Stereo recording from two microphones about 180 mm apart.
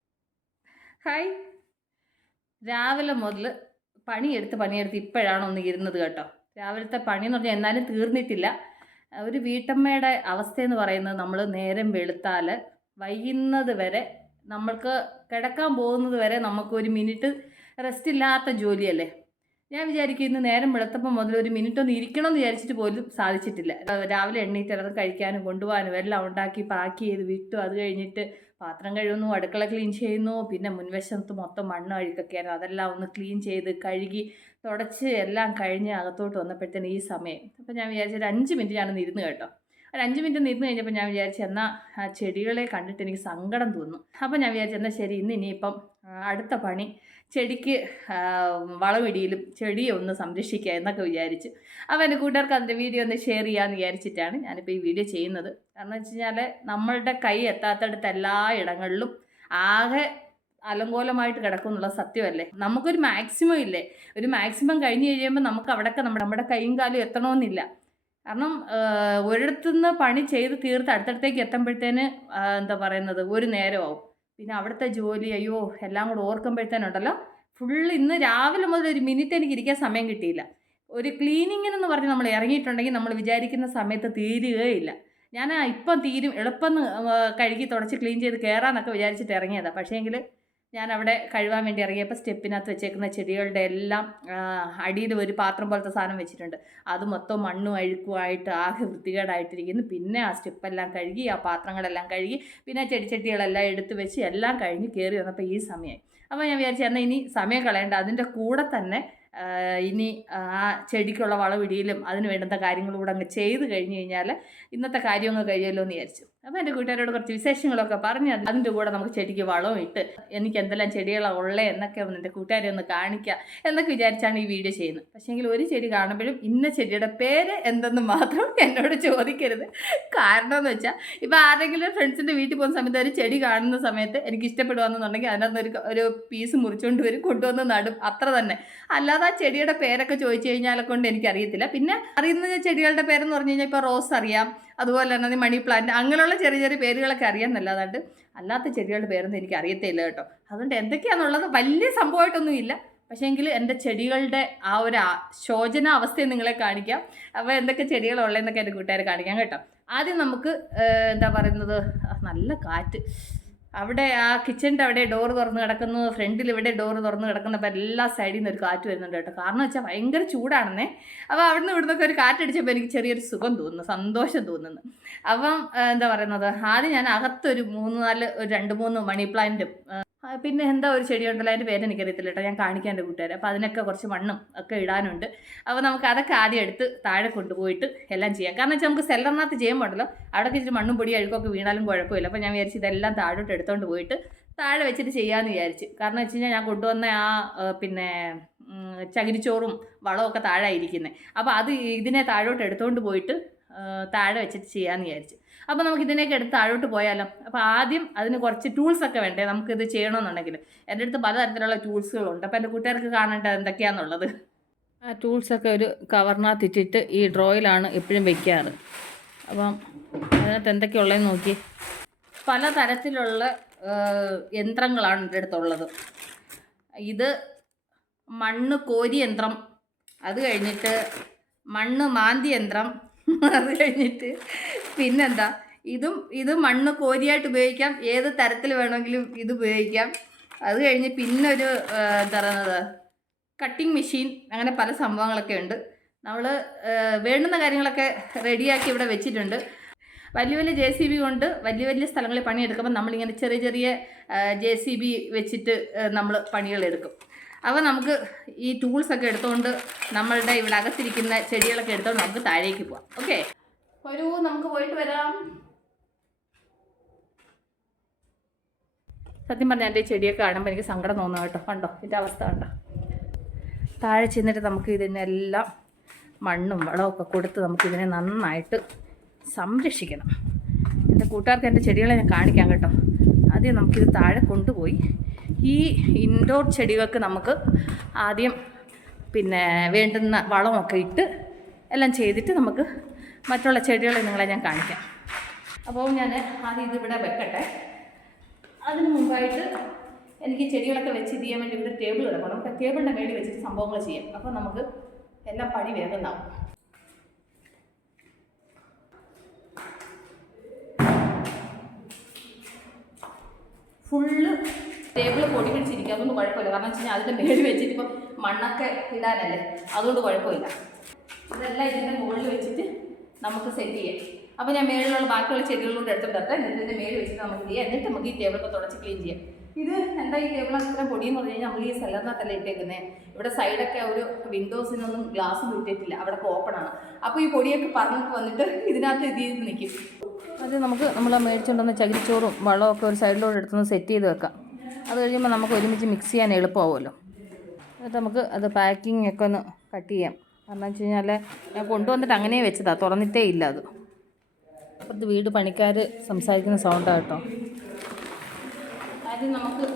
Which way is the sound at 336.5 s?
Centre (ahead or behind).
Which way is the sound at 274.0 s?
5° left (ahead or behind).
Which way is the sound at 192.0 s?
5° right (ahead or behind).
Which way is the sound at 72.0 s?
5° right (ahead or behind).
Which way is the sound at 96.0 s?
5° right (ahead or behind).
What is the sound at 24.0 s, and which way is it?
A woman's voice, 5° right (ahead or behind).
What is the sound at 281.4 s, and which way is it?
Speech, 5° left (ahead or behind).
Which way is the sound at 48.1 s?
5° right (ahead or behind).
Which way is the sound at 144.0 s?
Centre (ahead or behind).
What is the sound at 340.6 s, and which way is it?
A woman's voice, 20° left (ahead or behind).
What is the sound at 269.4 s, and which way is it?
A woman's voice, 10° right (ahead or behind).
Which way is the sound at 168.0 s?
5° right (ahead or behind).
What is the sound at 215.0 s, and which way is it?
Speech, 30° left (ahead or behind).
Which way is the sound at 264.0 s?
25° left (ahead or behind).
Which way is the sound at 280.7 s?
Centre (ahead or behind).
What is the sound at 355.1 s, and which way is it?
Speech, 30° left (ahead or behind).